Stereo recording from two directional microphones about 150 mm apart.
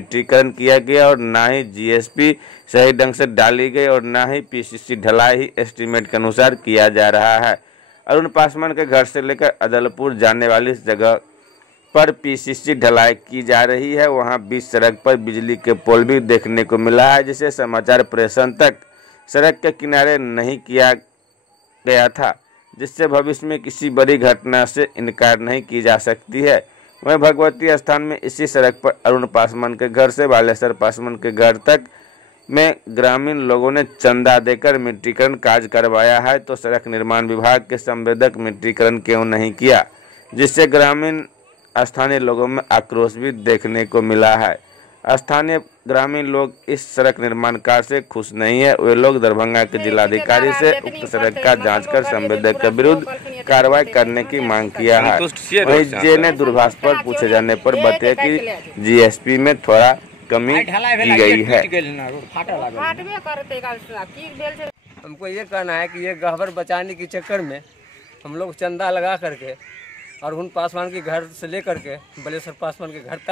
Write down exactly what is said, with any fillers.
टीकरण किया गया और ना ही जीएसपी सही ढंग से डाली गई और ना ही पीसीसी ढलाई ही एस्टीमेट के अनुसार किया जा रहा है। अरुण पासवान के घर से लेकर अदलपुर जाने वाली जगह पर पीसीसी ढलाई की जा रही है। वहां बीच सड़क पर बिजली के पोल भी देखने को मिला है, जिसे समाचार प्रेषण तक सड़क के किनारे नहीं किया गया था, जिससे भविष्य में किसी बड़ी घटना से इनकार नहीं की जा सकती है। वहीं भगवती स्थान में इसी सड़क पर अरुण पासवान के घर से बालेश्वर पासवान के घर तक में ग्रामीण लोगों ने चंदा देकर मिट्टीकरण कार्य करवाया है, तो सड़क निर्माण विभाग के संवेदक मिट्टीकरण क्यों नहीं किया, जिससे ग्रामीण स्थानीय लोगों में आक्रोश भी देखने को मिला है। स्थानीय ग्रामीण लोग इस सड़क निर्माण कार्य से खुश नहीं है। वे लोग दरभंगा के जिलाधिकारी से उक्त सड़क का जांच कर संवेदक के विरुद्ध कार्रवाई करने की मांग किया है। वहीं जे ने दूरभाष पर पूछे जाने पर बताया कि जीएसपी में थोड़ा कमी की गई है। हमको ये कहना है कि ये गहवर बचाने के चक्कर में हम लोग चंदा लगा करके अरुण पासवान के घर से लेकर के बालेश्वर पासवान के घर तक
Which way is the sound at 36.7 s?
35° left (ahead or behind).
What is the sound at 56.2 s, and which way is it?
A man's voice, 30° left (ahead or behind).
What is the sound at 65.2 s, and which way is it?
Speech, 10° left (ahead or behind).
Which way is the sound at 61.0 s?
15° left (ahead or behind).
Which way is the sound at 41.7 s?
30° left (ahead or behind).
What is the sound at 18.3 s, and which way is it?
A man's voice, 35° left (ahead or behind).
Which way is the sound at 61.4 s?
30° left (ahead or behind).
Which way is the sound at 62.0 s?
85° left.